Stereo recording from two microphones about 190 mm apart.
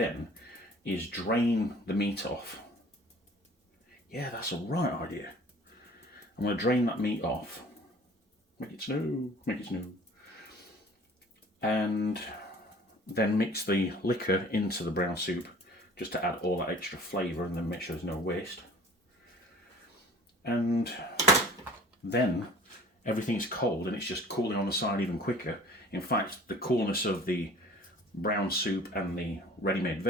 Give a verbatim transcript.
then is drain the meat off. Yeah, that's a right idea. I'm going to drain that meat off. Make it snow, make it snow. And then mix the liquor into the brown soup just to add all that extra flavour and then make sure there's no waste. And then everything's cold and it's just cooling on the side even quicker. In fact, the coolness of the brown soup and the ready-made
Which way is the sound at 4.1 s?
55° left (ahead or behind).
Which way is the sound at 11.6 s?
60° left (ahead or behind).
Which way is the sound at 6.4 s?
55° left (ahead or behind).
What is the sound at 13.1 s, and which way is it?
Speech, 55° left (ahead or behind).